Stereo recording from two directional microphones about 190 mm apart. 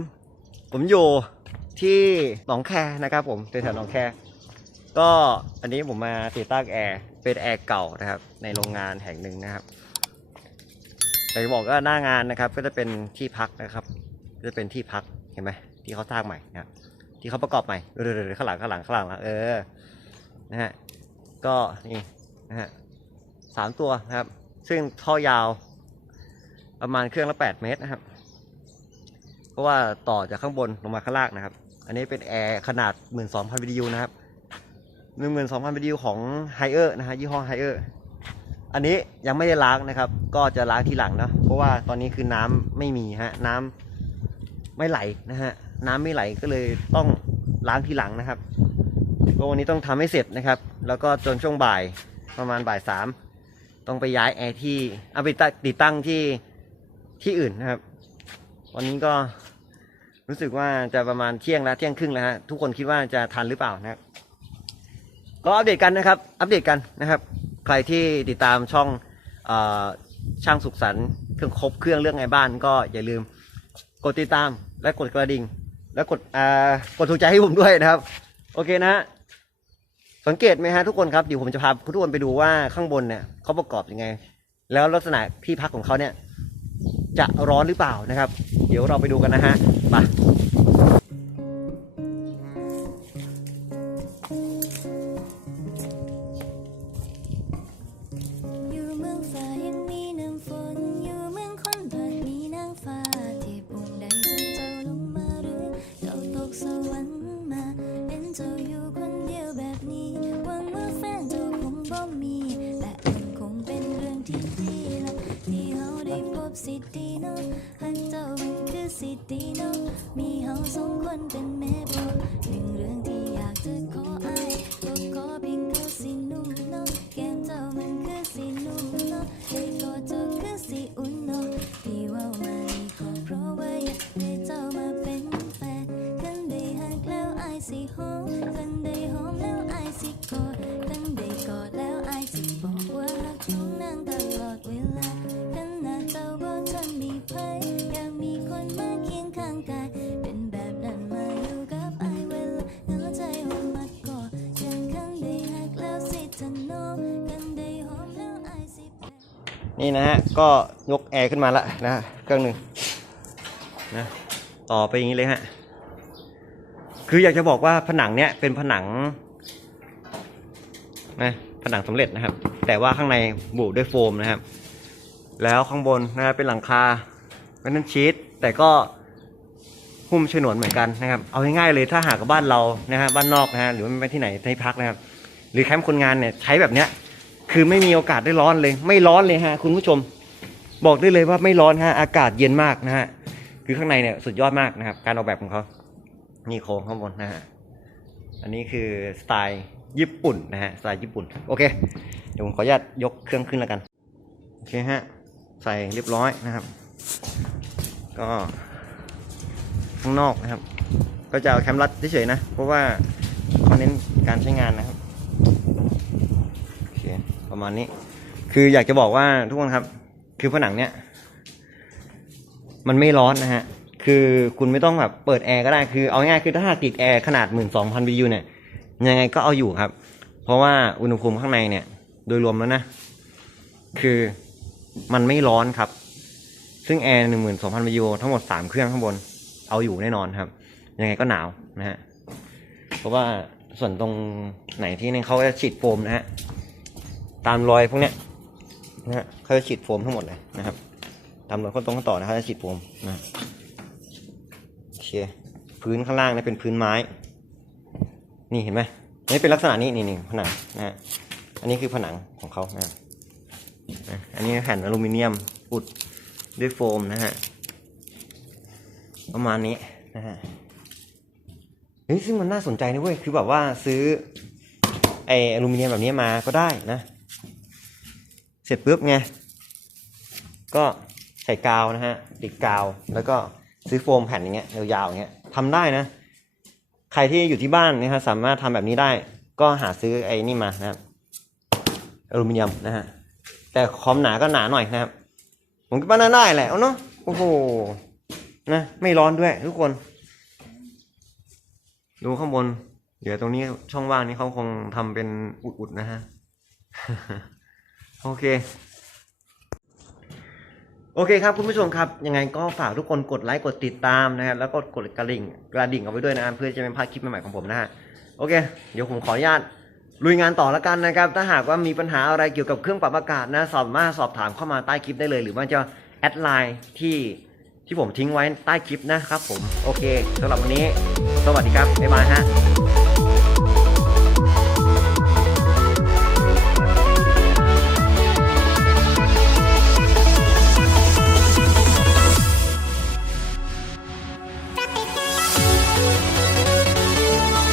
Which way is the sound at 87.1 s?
10° left (ahead or behind).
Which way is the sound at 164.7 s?
Centre (ahead or behind).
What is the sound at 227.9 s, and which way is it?
Speech, 30° right (ahead or behind).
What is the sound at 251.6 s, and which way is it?
Speech, 10° left (ahead or behind).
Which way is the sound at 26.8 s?
5° left (ahead or behind).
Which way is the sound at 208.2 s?
5° right (ahead or behind).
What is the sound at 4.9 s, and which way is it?
Speech, 10° left (ahead or behind).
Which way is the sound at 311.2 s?
Centre (ahead or behind).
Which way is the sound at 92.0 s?
Centre (ahead or behind).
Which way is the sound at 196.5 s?
5° left (ahead or behind).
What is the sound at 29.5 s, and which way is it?
A man's voice, 10° left (ahead or behind).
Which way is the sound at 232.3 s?
15° right (ahead or behind).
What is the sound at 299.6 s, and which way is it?
Speech, 5° left (ahead or behind).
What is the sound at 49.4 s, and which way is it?
Speech, centre (ahead or behind).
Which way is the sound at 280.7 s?
15° right (ahead or behind).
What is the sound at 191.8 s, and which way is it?
A man's voice, centre (ahead or behind).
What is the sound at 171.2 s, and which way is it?
Speech, 10° right (ahead or behind).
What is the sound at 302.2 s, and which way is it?
Speech, 10° left (ahead or behind).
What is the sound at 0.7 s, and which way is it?
Speech, 5° left (ahead or behind).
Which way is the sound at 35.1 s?
10° left (ahead or behind).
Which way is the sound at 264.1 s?
10° right (ahead or behind).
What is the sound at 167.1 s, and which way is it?
Speech, 5° left (ahead or behind).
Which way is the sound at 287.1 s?
15° right (ahead or behind).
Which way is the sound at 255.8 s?
Centre (ahead or behind).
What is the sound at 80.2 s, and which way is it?
Speech, 10° left (ahead or behind).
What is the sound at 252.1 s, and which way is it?
Speech, centre (ahead or behind).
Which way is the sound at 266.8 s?
Centre (ahead or behind).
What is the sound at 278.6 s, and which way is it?
A man's voice, 10° left (ahead or behind).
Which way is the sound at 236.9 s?
20° right (ahead or behind).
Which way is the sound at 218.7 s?
Centre (ahead or behind).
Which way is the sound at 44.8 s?
10° left (ahead or behind).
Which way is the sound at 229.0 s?
15° right (ahead or behind).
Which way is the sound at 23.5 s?
15° left (ahead or behind).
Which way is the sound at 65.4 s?
Centre (ahead or behind).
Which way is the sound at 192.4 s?
10° right (ahead or behind).